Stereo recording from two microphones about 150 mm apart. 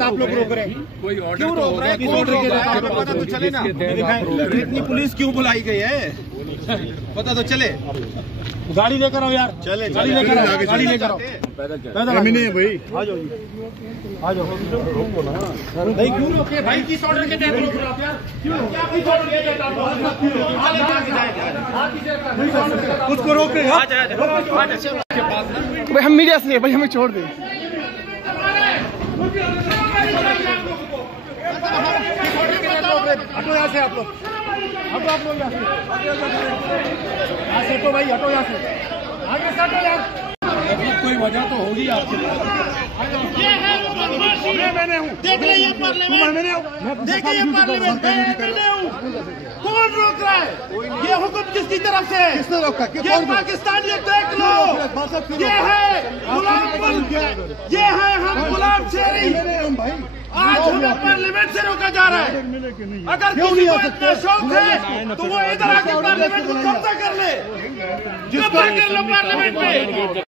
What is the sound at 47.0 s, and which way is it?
A man's voice, 65° left (ahead or behind).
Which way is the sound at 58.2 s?
5° left (ahead or behind).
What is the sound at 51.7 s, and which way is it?
A man's voice, 15° left (ahead or behind).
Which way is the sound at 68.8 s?
15° left (ahead or behind).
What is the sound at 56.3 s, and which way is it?
Speech, 35° left (ahead or behind).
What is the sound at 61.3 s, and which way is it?
A man's voice, 10° left (ahead or behind).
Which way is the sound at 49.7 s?
20° left (ahead or behind).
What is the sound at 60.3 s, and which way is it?
A man's voice, 25° left (ahead or behind).